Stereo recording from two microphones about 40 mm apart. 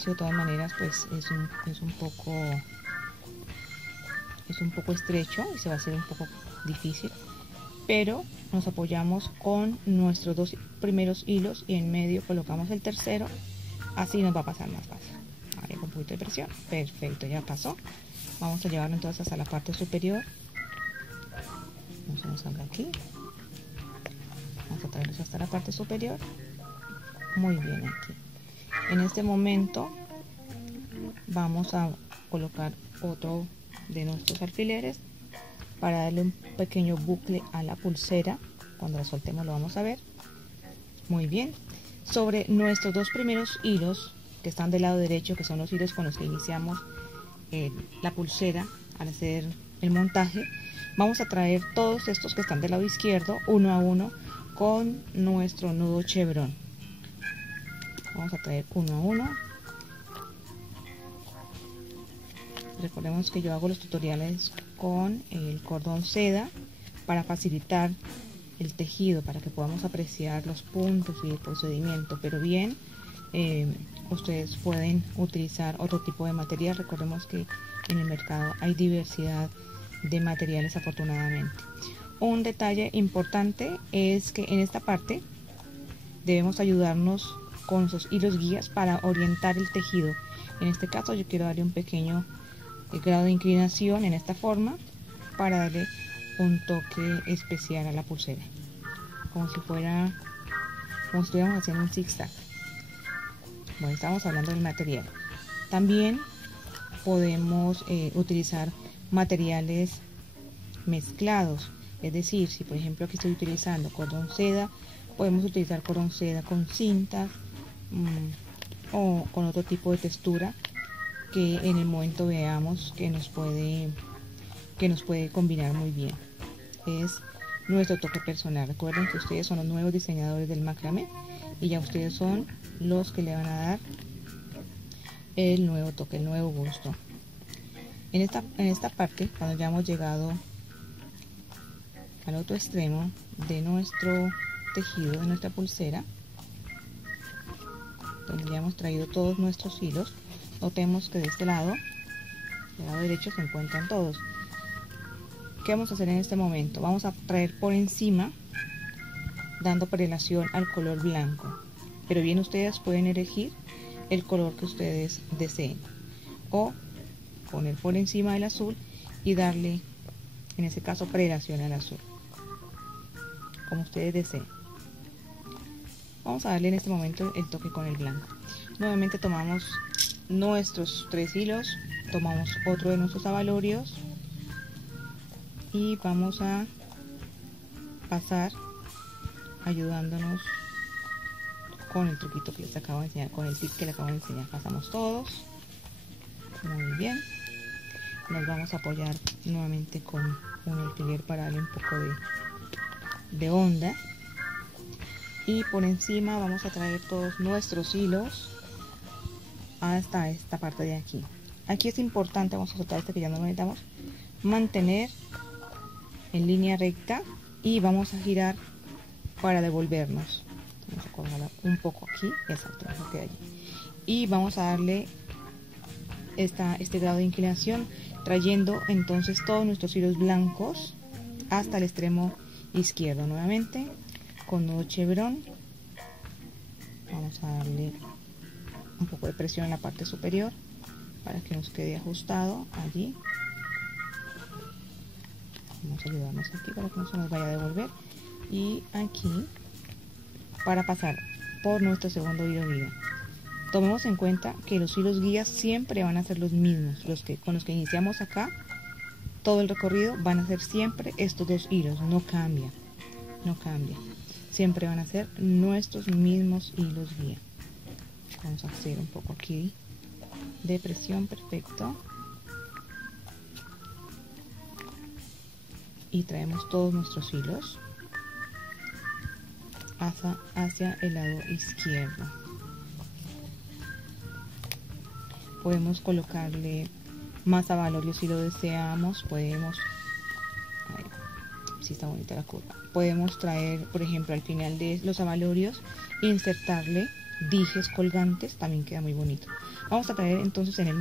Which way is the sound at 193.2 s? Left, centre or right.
Centre.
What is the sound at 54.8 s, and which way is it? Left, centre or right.
Speech, centre.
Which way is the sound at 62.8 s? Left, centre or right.
Centre.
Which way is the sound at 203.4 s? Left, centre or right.
Centre.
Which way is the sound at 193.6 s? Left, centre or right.
Centre.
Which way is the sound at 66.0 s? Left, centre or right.
Right.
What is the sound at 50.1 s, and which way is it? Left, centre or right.
Speech, right.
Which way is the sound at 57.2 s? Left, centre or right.
Centre.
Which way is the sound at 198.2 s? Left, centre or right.
Centre.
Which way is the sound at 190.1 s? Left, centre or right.
Centre.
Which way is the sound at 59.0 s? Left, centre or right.
Centre.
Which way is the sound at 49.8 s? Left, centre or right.
Centre.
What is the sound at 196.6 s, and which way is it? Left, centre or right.
Speech, centre.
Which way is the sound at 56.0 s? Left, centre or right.
Centre.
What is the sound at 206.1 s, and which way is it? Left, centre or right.
Speech, left.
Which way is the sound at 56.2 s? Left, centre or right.
Centre.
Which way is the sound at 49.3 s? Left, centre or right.
Centre.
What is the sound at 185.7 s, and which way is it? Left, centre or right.
Speech, right.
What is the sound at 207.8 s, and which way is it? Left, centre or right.
Speech, centre.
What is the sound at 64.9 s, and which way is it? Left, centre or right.
Speech, centre.